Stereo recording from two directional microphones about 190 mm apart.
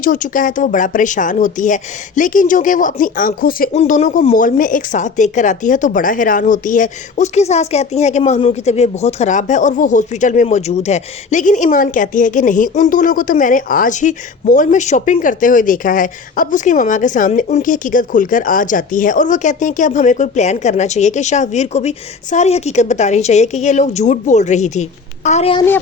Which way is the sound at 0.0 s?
45° left (ahead or behind).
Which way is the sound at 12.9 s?
45° left (ahead or behind).